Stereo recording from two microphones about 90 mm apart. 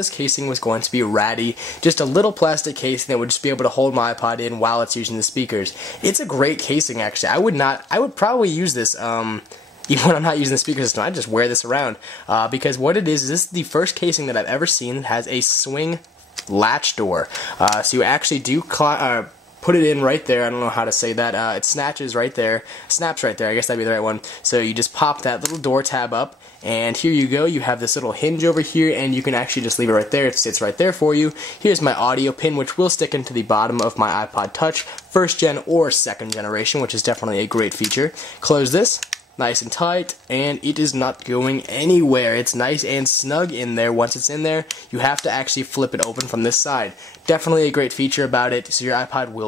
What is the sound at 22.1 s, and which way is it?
Speech, 30° left (ahead or behind).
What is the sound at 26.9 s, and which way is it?
Speech, 25° left (ahead or behind).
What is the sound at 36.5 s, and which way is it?
Speech, 25° left (ahead or behind).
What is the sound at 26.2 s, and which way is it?
Speech, 40° left (ahead or behind).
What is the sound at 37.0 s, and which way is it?
Speech, 40° left (ahead or behind).